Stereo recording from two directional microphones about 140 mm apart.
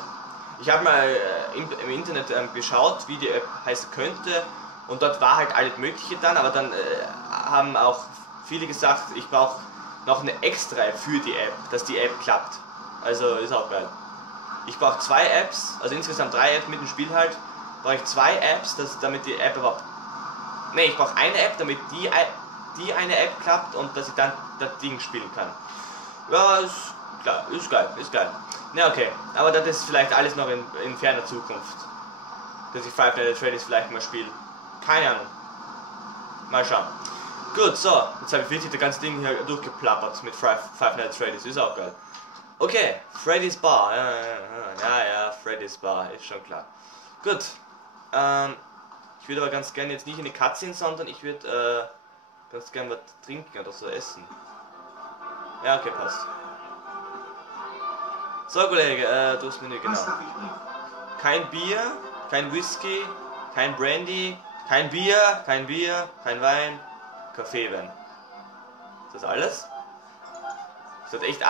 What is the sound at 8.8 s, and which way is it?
Speech, 70° right (ahead or behind).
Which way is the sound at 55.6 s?
75° right (ahead or behind).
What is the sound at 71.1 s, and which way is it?
A man's voice, 70° right (ahead or behind).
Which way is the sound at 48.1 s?
75° right (ahead or behind).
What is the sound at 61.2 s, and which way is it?
A man's voice, 75° right (ahead or behind).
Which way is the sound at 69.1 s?
80° right.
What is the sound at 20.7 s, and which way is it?
Speech, 60° right (ahead or behind).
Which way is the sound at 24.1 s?
60° right (ahead or behind).